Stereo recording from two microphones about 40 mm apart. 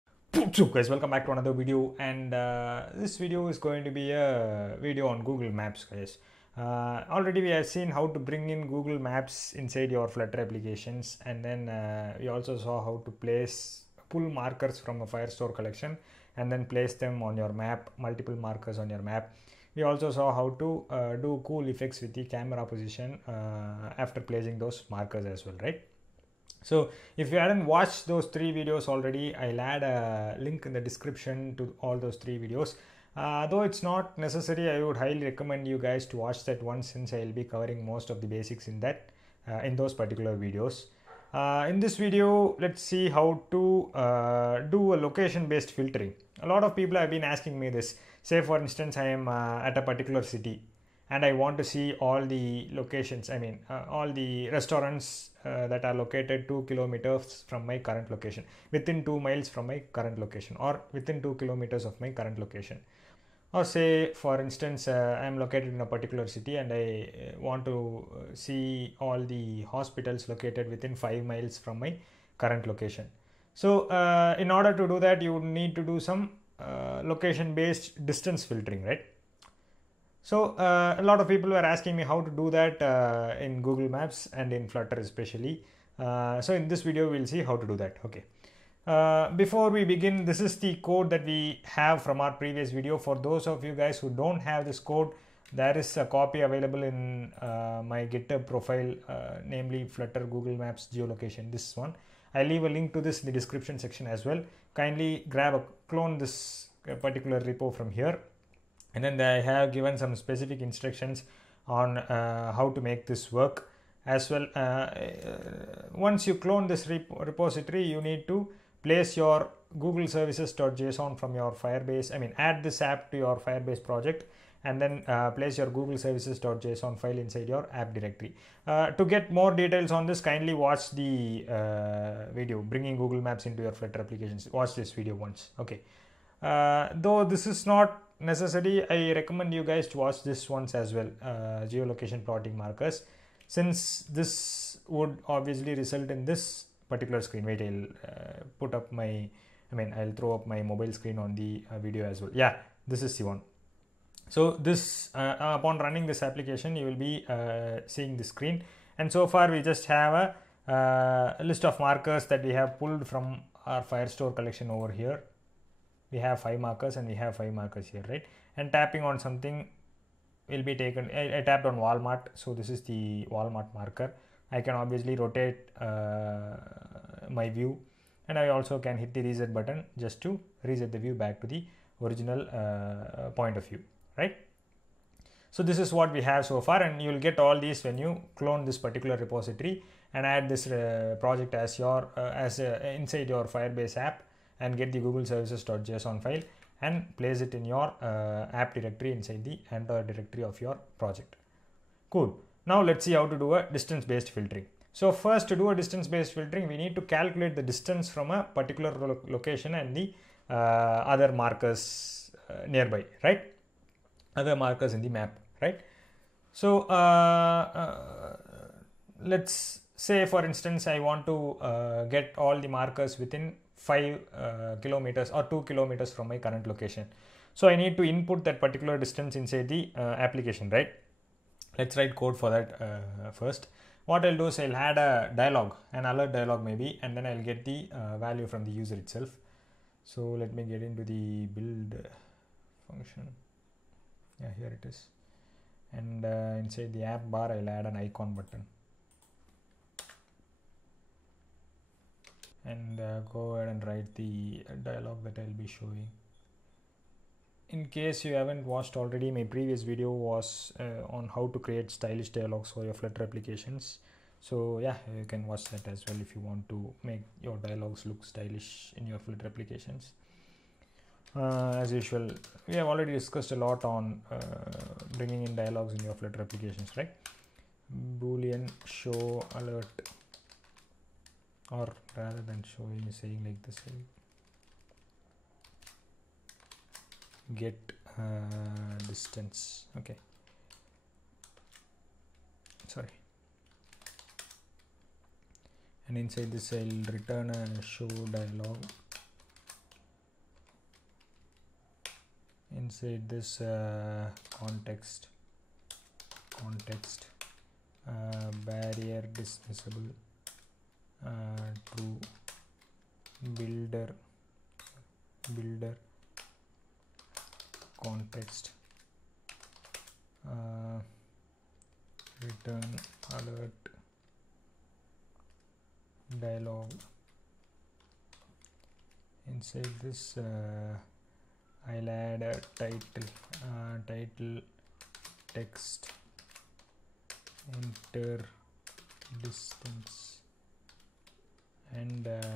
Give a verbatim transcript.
What's up guys, welcome back to another video, and uh, this video is going to be a video on Google Maps guys. Uh, already we have seen how to bring in Google Maps inside your Flutter applications, and then uh, we also saw how to place pull markers from a Firestore collection and then place them on your map, multiple markers on your map. We also saw how to uh, do cool effects with the camera position uh, after placing those markers as well, right? So if you hadn't watched those three videos already, I'll add a link in the description to all those three videos. Uh, though it's not necessary, I would highly recommend you guys to watch that once, since I'll be covering most of the basics in that uh, in those particular videos. Uh, in this video, let's see how to uh, do a location based filtering. A lot of people have been asking me this. Say for instance, I am uh, at a particular city and I want to see all the locations, I mean uh, all the restaurants uh, that are located two kilometers from my current location, within two miles from my current location, or within two kilometers of my current location. Or say for instance, uh, I am located in a particular city and I uh, want to uh, see all the hospitals located within five miles from my current location. So uh, in order to do that, you would need to do some uh, location based distance filtering, right? So uh, a lot of people were asking me how to do that uh, in Google Maps and in Flutter especially. Uh, so in this video, we'll see how to do that. Okay. Uh, before we begin, this is the code that we have from our previous video. For those of you guys who don't have this code, there is a copy available in uh, my GitHub profile, uh, namely Flutter Google Maps geolocation, this one. I'll leave a link to this in the description section as well. Kindly grab a clone this particular repo from here. And then I have given some specific instructions on uh, how to make this work as well. Uh, uh, once you clone this rep repository, you need to place your google services.json from your Firebase, I mean add this app to your Firebase project, and then uh, place your google services.json file inside your app directory. Uh, to get more details on this, kindly watch the uh, video, bringing Google Maps into your Flutter applications. Watch this video once. Okay. Uh, though this is not necessary, I recommend you guys to watch this once as well, uh, geolocation plotting markers, since this would obviously result in this particular screen. Wait, I'll uh, put up my, I mean, I'll throw up my mobile screen on the uh, video as well. Yeah, this is the one. So this, uh, upon running this application, you will be uh, seeing the screen. And so far, we just have a, uh, a list of markers that we have pulled from our Firestore collection over here. We have five markers and we have five markers here, right? And tapping on something will be taken. I, I tapped on Walmart, so this is the Walmart marker. I can obviously rotate uh, my view, and I also can hit the reset button just to reset the view back to the original uh, point of view, right? So this is what we have so far, and you will get all these when you clone this particular repository and add this uh, project as your uh, as uh, inside your Firebase app, and get the google services.json file and place it in your uh, app directory inside the Android directory of your project. Cool. Now let's see how to do a distance based filtering. So first, to do a distance based filtering, we need to calculate the distance from a particular lo location and the uh, other markers uh, nearby, right? Other markers in the map, right? So uh, uh, let's say, for instance, I want to uh, get all the markers within five uh, kilometers or two kilometers from my current location. So I need to input that particular distance inside the uh, application, right? Let's write code for that uh, first. What I'll do is I'll add a dialog, an alert dialog maybe, and then I'll get the uh, value from the user itself. So let me get into the build function. Yeah, here it is. And uh, inside the app bar, I'll add an icon button. And uh, go ahead and write the dialog that I'll be showing. In case you haven't watched already, my previous video was uh, on how to create stylish dialogues for your Flutter applications. So yeah, you can watch that as well if you want to make your dialogues look stylish in your Flutter applications. Uh, as usual, we have already discussed a lot on uh, bringing in dialogues in your Flutter applications, right? Boolean show alert, or rather than showing, saying like this, get uh, distance. Okay, sorry. And inside this, I'll return a show dialog. Inside this uh, context, context uh, barrier dismissible, uh, true, builder, builder, context, uh, return alert, dialog. Inside this, uh, I'll add a title, uh, title, text, enter distance, and uh,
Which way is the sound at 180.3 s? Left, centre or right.
Centre.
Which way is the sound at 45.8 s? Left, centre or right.
Centre.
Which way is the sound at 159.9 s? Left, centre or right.
Left.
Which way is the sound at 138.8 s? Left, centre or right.
Centre.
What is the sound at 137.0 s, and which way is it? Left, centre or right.
Speech, centre.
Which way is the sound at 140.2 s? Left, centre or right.
Centre.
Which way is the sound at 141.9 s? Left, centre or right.
Centre.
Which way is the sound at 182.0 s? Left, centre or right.
Centre.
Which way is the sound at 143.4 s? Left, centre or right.
Centre.